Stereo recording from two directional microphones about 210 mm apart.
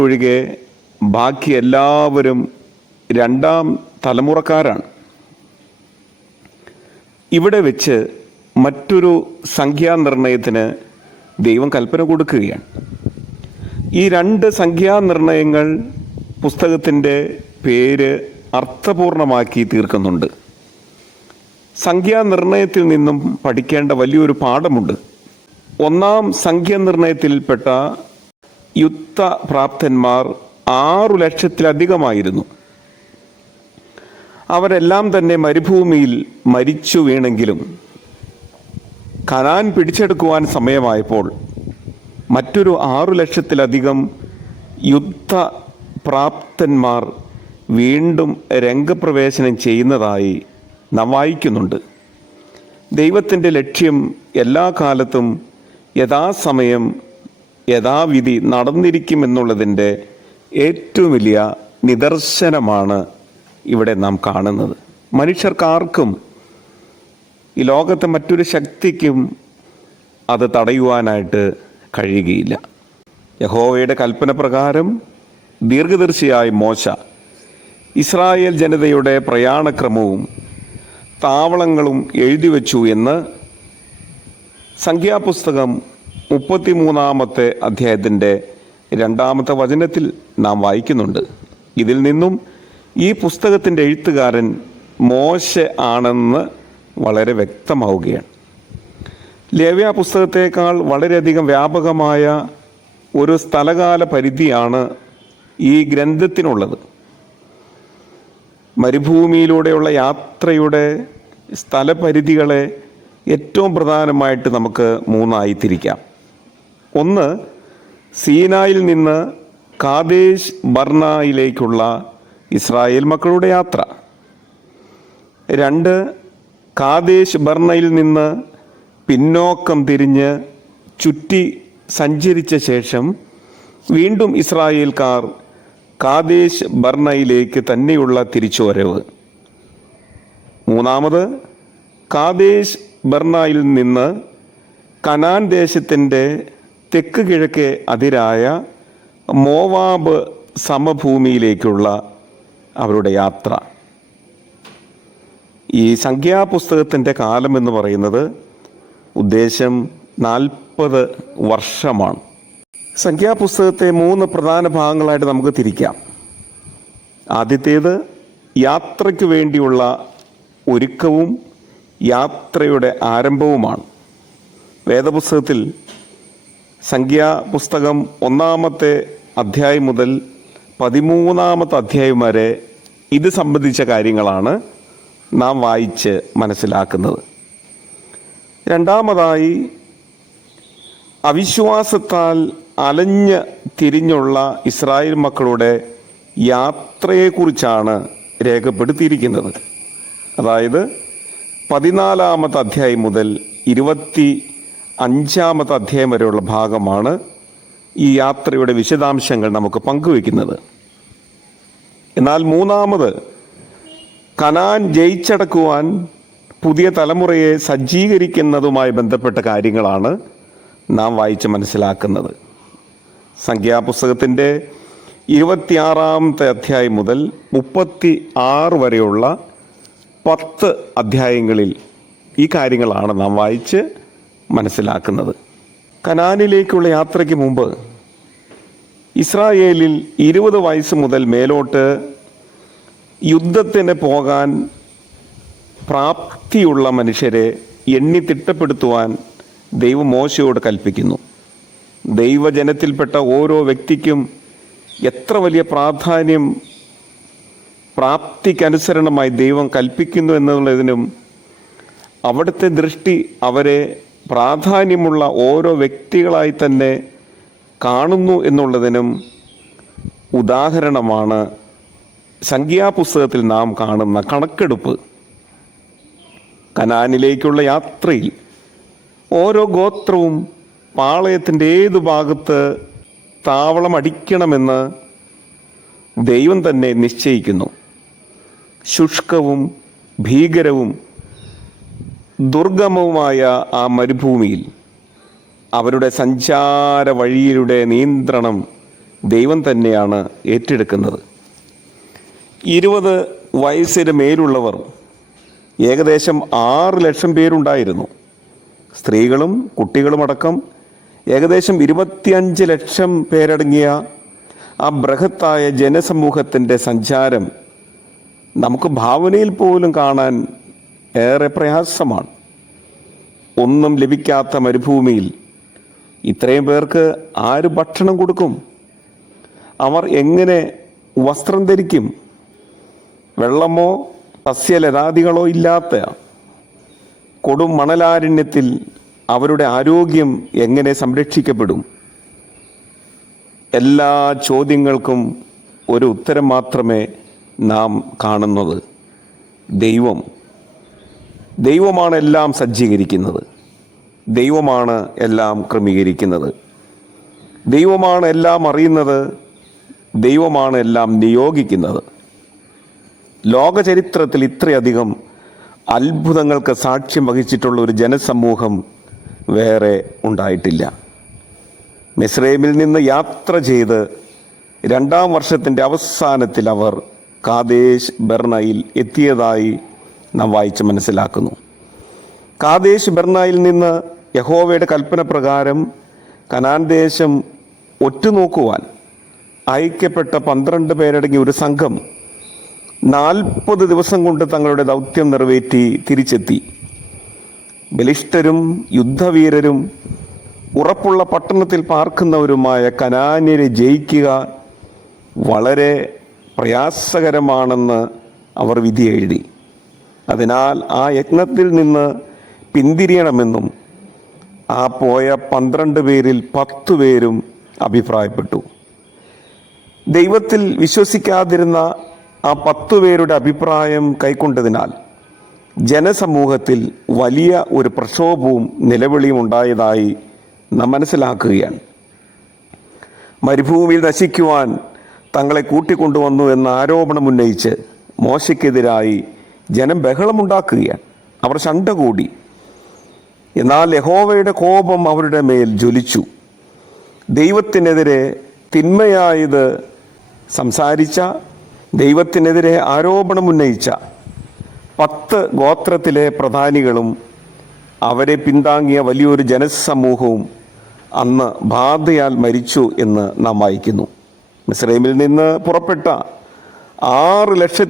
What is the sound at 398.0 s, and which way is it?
A man's voice, 20° left (ahead or behind).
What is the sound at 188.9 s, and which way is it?
A man's voice, 10° right (ahead or behind).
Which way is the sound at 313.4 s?
20° left (ahead or behind).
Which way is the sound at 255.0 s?
5° right (ahead or behind).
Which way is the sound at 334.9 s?
5° left (ahead or behind).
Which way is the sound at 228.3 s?
5° left (ahead or behind).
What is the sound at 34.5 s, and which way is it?
A man's voice, 10° right (ahead or behind).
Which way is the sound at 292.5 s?
5° right (ahead or behind).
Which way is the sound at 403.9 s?
20° left (ahead or behind).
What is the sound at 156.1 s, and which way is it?
A man's voice, 5° right (ahead or behind).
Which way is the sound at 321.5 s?
20° left (ahead or behind).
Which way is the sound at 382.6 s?
15° left (ahead or behind).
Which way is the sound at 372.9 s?
5° left (ahead or behind).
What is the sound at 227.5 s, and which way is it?
Speech, 10° left (ahead or behind).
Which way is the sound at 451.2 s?
15° left (ahead or behind).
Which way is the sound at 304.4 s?
15° left (ahead or behind).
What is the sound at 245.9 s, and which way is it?
A man's voice, 5° right (ahead or behind).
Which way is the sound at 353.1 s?
15° left (ahead or behind).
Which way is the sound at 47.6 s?
5° right (ahead or behind).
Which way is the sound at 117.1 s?
5° right (ahead or behind).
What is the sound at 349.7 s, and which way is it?
Speech, centre (ahead or behind).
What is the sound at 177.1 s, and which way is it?
A man's voice, 10° right (ahead or behind).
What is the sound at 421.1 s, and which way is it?
A man's voice, 15° left (ahead or behind).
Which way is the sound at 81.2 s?
5° right (ahead or behind).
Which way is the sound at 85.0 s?
5° right (ahead or behind).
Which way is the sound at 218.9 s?
10° left (ahead or behind).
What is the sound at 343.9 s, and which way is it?
A man's voice, 10° left (ahead or behind).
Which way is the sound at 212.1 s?
10° right (ahead or behind).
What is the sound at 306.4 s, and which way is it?
Speech, centre (ahead or behind).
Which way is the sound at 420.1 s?
15° left (ahead or behind).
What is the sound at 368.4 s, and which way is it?
Speech, 10° left (ahead or behind).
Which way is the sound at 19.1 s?
10° left (ahead or behind).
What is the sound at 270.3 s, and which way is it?
A man's voice, 10° right (ahead or behind).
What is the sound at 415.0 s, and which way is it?
A man's voice, 15° left (ahead or behind).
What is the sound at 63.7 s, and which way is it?
A man's voice, 5° right (ahead or behind).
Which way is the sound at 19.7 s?
5° right (ahead or behind).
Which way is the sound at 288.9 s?
5° right (ahead or behind).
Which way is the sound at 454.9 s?
15° left (ahead or behind).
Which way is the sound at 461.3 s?
20° left (ahead or behind).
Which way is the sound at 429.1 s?
20° left (ahead or behind).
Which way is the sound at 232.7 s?
5° left (ahead or behind).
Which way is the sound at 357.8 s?
20° left (ahead or behind).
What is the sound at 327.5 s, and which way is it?
A man's voice, 10° left (ahead or behind).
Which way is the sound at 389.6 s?
15° left (ahead or behind).